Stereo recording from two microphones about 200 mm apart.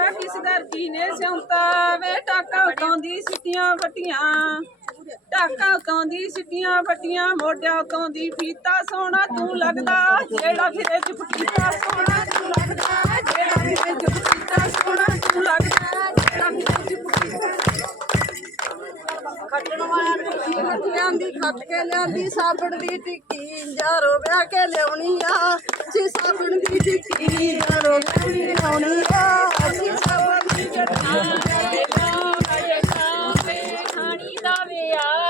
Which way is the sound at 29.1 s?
10° left (ahead or behind).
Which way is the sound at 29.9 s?
30° left (ahead or behind).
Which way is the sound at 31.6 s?
10° left (ahead or behind).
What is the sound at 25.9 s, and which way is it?
Speech, 20° left (ahead or behind).